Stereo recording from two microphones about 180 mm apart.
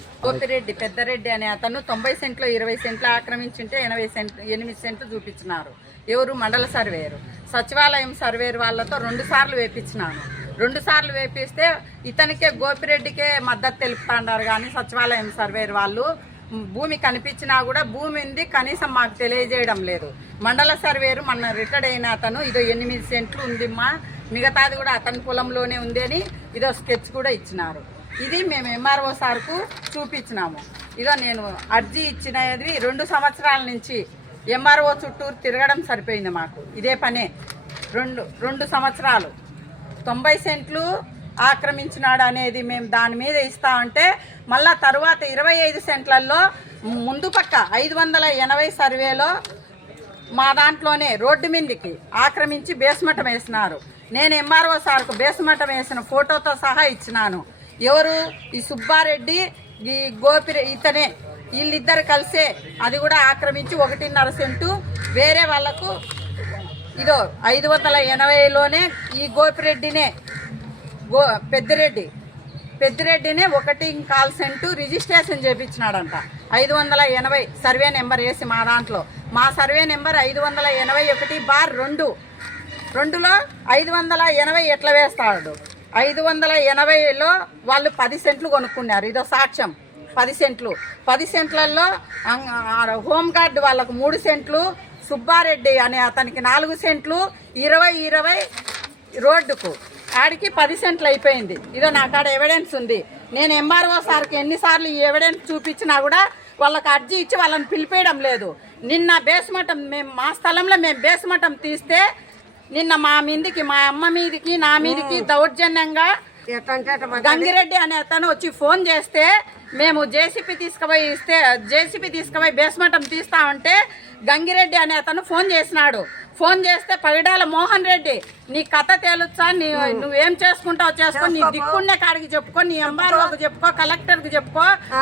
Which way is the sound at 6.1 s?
10° left (ahead or behind).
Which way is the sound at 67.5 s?
20° left (ahead or behind).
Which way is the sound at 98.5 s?
Centre (ahead or behind).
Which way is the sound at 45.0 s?
15° left (ahead or behind).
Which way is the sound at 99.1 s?
10° left (ahead or behind).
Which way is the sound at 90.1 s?
15° left (ahead or behind).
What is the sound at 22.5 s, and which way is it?
A woman's voice, 10° left (ahead or behind).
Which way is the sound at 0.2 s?
5° left (ahead or behind).